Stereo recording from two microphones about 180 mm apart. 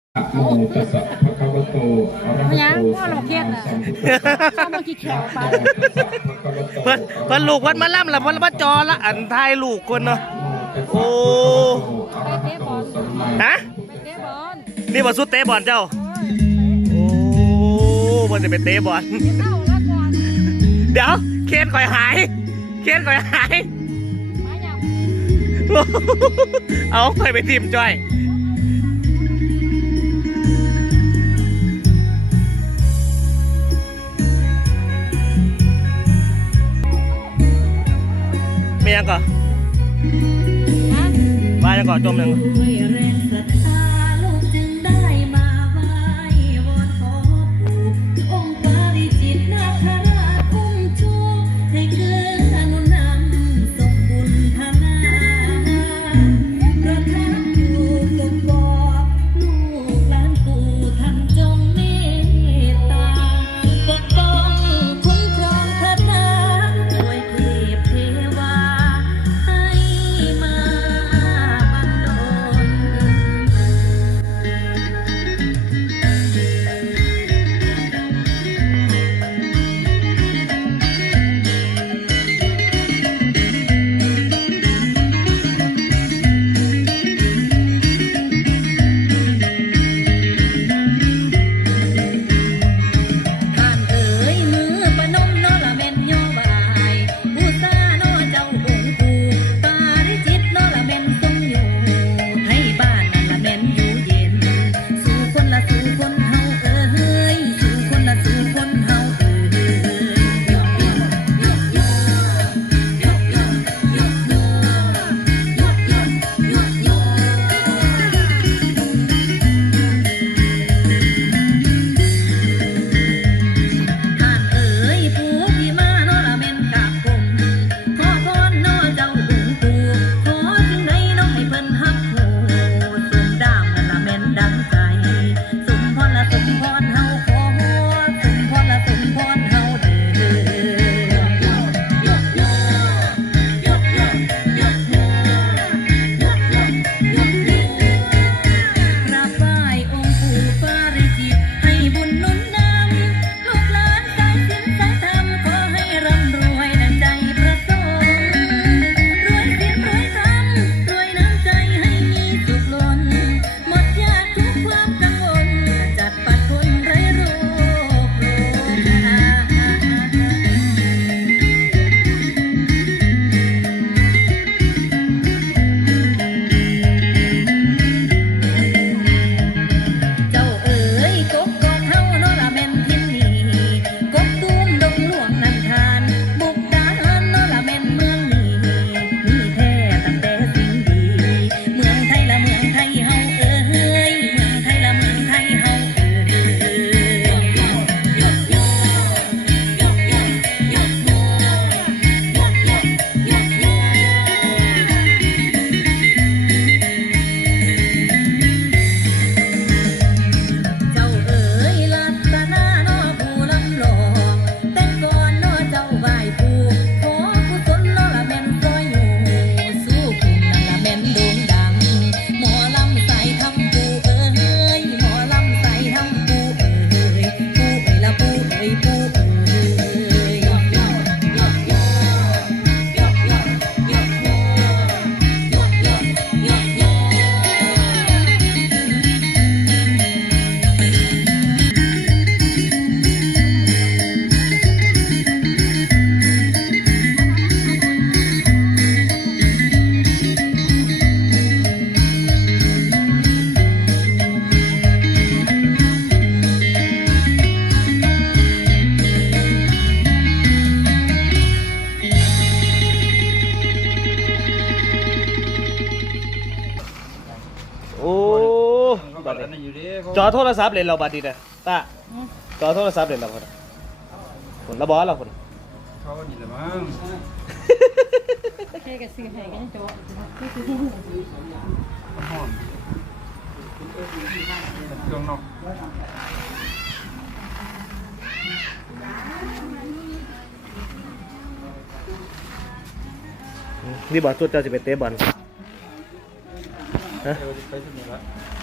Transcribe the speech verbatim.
นะโมตัสสะภะคะวะโตอะระหะโตสัมมาสัมพุทธัสสะเพิ่นลูกเพิ่นมาล่ำแล้วเพิ่นมาจอละอันทายลูกคนเนาะโอ้ฮะนี่บ่สุดเตะบอลเจ้าโอ้บ่ได้ไปเตะบอลเดี๋ยวเคนข่อยหายเคนข่อยหายเอาไปไปทีมจ้อยมียังก่อนมายังก่อนจมยังจอโทรศัพท์เลยเราบาดดีนะตาจอโทรศัพท์เลยเราคนคนละบอสเราคนเขาดีเลยมั้งแค่กับซื้อให้กันจอหอมเครื่องนอกนี่บอสตัวเจ้าจะไปเตะบอลฮะ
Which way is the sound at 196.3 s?
60° left (ahead or behind).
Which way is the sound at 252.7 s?
60° left (ahead or behind).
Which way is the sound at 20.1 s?
25° right (ahead or behind).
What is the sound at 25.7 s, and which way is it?
Music, 5° left (ahead or behind).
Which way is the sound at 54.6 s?
75° right (ahead or behind).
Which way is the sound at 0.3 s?
80° left.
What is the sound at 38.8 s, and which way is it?
Music, centre (ahead or behind).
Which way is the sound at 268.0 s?
10° left (ahead or behind).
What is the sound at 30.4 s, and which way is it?
Music, 20° left (ahead or behind).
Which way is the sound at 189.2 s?
60° left (ahead or behind).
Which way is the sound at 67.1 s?
85° left.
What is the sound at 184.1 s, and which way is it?
Jingle bell, 60° left (ahead or behind).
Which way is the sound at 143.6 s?
85° left.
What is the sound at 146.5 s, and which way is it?
Music, 65° left (ahead or behind).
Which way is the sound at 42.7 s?
60° right (ahead or behind).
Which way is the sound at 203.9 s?
60° left (ahead or behind).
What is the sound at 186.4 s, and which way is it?
Music, 60° left (ahead or behind).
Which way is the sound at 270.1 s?
Centre (ahead or behind).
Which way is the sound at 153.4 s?
70° left (ahead or behind).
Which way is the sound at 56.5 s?
55° right (ahead or behind).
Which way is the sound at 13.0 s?
30° left (ahead or behind).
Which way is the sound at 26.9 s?
5° left (ahead or behind).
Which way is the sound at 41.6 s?
10° right (ahead or behind).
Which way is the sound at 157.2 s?
55° left (ahead or behind).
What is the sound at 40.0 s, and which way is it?
Music, 55° right (ahead or behind).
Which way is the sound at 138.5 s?
55° left (ahead or behind).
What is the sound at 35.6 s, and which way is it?
Music, 35° left (ahead or behind).